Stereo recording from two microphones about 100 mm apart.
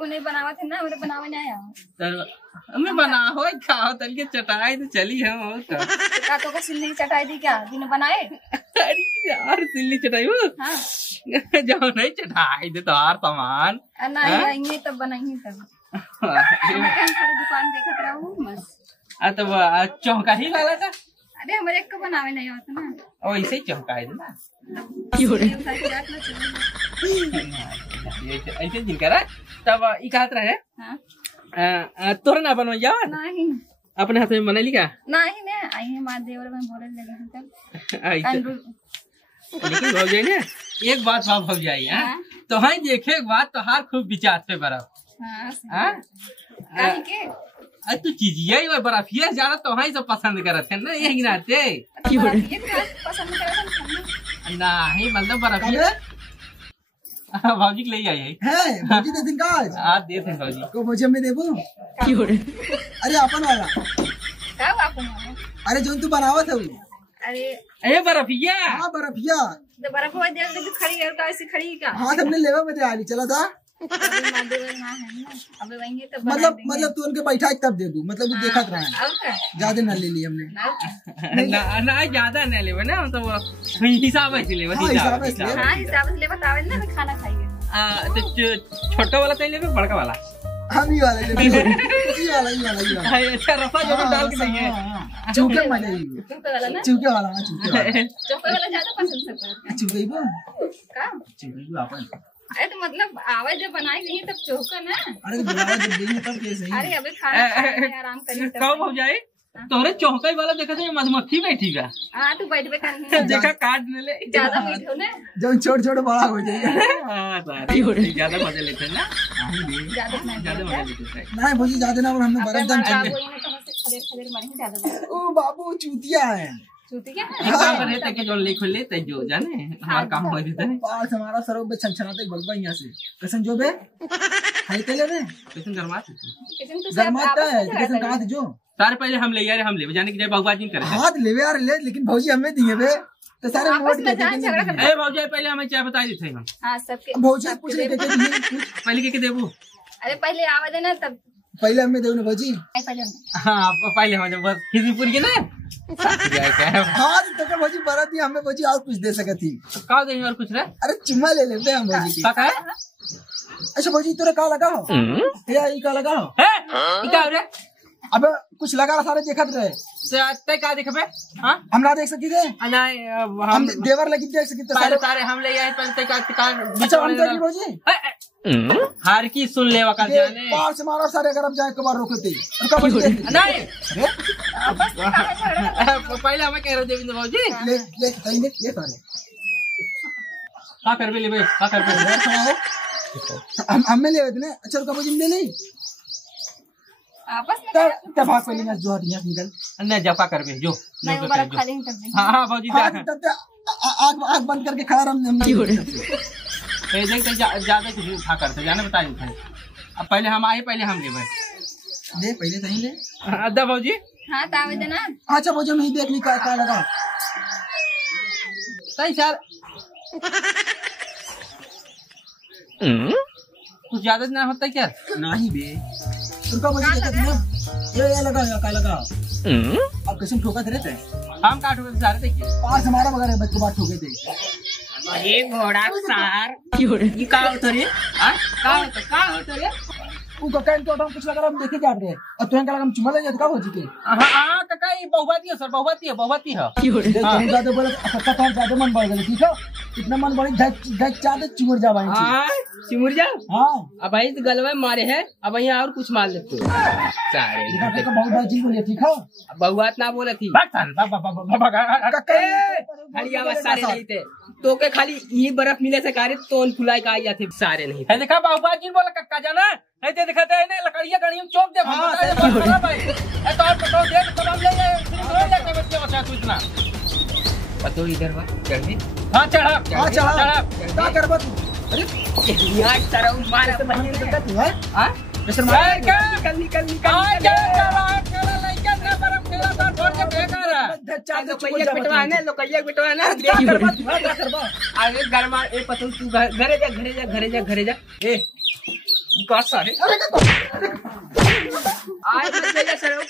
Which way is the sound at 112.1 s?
15° left (ahead or behind).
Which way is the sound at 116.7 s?
10° right (ahead or behind).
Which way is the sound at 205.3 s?
Centre (ahead or behind).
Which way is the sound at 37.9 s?
10° right (ahead or behind).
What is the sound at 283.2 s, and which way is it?
Speech, 10° left (ahead or behind).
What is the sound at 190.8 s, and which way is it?
Speech, centre (ahead or behind).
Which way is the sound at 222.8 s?
Centre (ahead or behind).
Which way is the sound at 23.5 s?
5° right (ahead or behind).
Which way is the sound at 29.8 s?
15° right (ahead or behind).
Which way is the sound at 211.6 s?
45° left (ahead or behind).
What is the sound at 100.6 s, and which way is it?
Speech, 50° left (ahead or behind).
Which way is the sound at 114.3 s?
5° left (ahead or behind).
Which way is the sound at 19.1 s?
10° right (ahead or behind).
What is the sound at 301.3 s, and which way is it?
Whack, centre (ahead or behind).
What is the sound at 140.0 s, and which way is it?
Speech, 10° right (ahead or behind).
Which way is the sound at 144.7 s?
10° right (ahead or behind).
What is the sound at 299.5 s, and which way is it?
Speech, centre (ahead or behind).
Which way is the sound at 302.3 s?
Centre (ahead or behind).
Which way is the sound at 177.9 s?
5° right (ahead or behind).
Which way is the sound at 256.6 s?
Centre (ahead or behind).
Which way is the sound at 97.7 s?
10° right (ahead or behind).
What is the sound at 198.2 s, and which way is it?
A woman's voice, 10° right (ahead or behind).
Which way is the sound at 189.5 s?
Centre (ahead or behind).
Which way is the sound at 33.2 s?
Centre (ahead or behind).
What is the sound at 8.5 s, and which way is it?
Speech, 15° right (ahead or behind).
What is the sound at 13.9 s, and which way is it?
Speech, centre (ahead or behind).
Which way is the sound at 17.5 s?
10° left (ahead or behind).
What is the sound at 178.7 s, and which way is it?
Speech, 5° right (ahead or behind).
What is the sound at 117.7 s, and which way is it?
A woman's voice, centre (ahead or behind).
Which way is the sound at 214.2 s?
5° left (ahead or behind).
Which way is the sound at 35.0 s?
Centre (ahead or behind).